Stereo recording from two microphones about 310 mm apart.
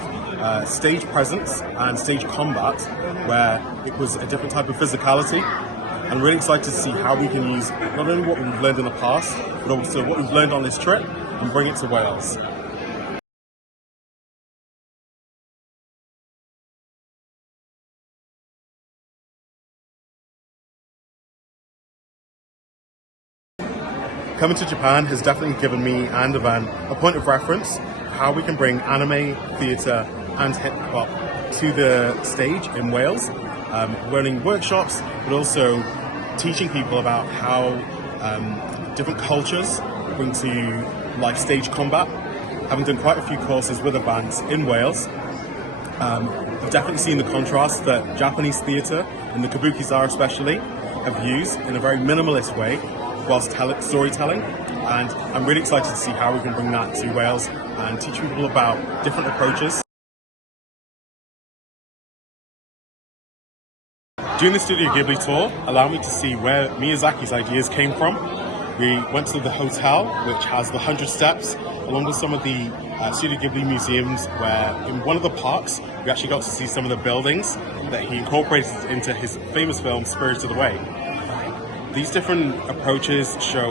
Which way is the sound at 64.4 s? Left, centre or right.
Left.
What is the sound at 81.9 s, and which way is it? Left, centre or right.
A man's voice, left.